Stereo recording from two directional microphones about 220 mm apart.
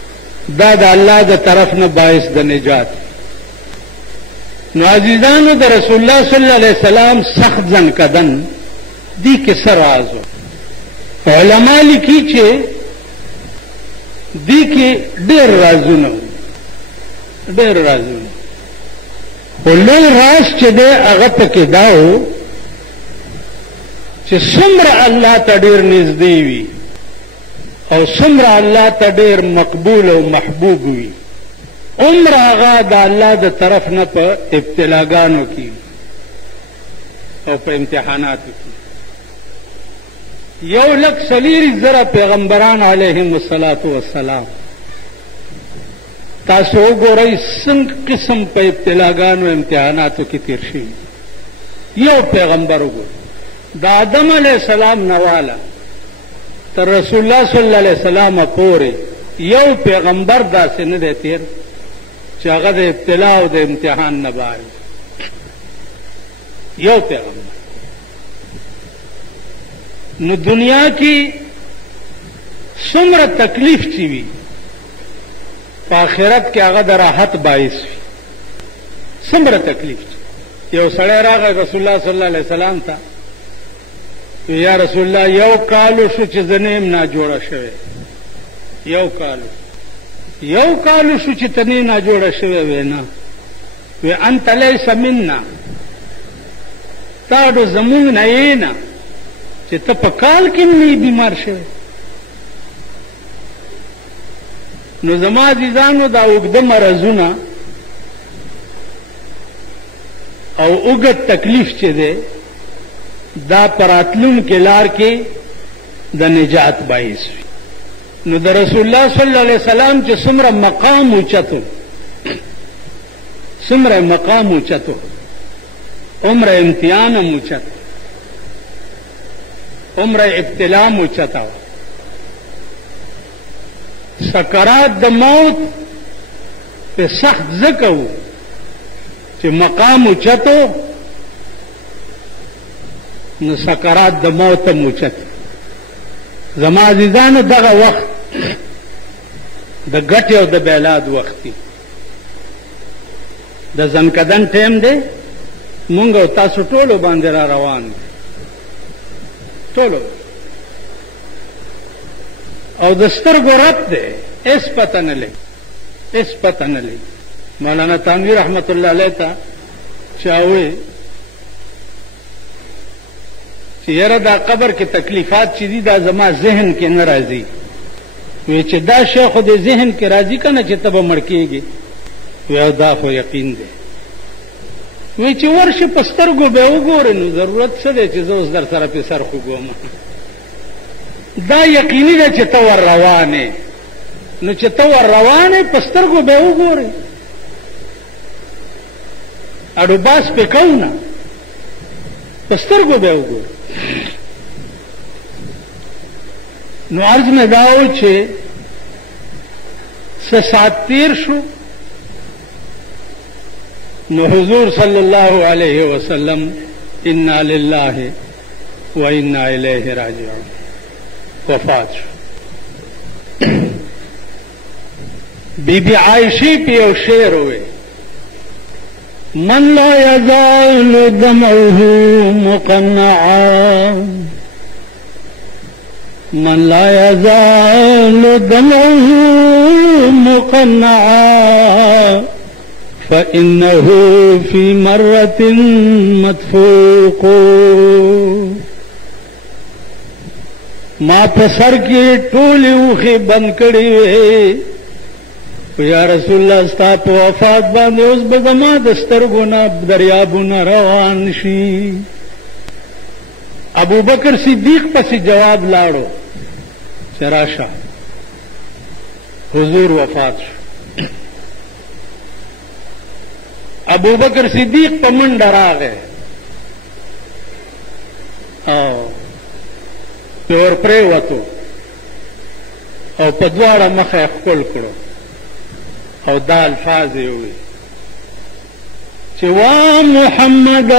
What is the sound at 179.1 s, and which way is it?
A man's voice, 35° right (ahead or behind).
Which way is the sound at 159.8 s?
45° right (ahead or behind).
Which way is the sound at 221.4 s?
40° right (ahead or behind).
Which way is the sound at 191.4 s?
40° right (ahead or behind).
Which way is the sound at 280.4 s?
40° right (ahead or behind).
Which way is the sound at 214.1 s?
40° right (ahead or behind).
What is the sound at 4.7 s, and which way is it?
A man's voice, 40° right (ahead or behind).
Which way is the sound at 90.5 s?
40° right (ahead or behind).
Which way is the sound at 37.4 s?
40° right (ahead or behind).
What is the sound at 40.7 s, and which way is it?
A man's voice, 40° right (ahead or behind).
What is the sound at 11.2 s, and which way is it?
A man's voice, 40° right (ahead or behind).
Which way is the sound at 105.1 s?
40° right (ahead or behind).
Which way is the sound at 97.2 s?
40° right (ahead or behind).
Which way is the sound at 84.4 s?
40° right (ahead or behind).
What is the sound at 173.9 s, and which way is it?
A man's voice, 40° right (ahead or behind).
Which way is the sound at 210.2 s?
35° right (ahead or behind).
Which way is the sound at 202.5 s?
35° right (ahead or behind).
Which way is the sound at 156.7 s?
45° right (ahead or behind).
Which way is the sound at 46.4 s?
40° right (ahead or behind).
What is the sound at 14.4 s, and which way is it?
A man's voice, 40° right (ahead or behind).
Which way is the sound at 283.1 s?
40° right (ahead or behind).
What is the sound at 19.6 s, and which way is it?
A man's voice, 40° right (ahead or behind).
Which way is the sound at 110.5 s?
40° right (ahead or behind).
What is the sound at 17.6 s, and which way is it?
A man's voice, 40° right (ahead or behind).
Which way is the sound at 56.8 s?
40° right (ahead or behind).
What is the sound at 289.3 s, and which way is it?
A man's voice, 40° right (ahead or behind).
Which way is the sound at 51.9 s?
40° right (ahead or behind).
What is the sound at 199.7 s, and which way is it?
A man's voice, 40° right (ahead or behind).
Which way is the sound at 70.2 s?
40° right (ahead or behind).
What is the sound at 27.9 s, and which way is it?
A man's voice, 40° right (ahead or behind).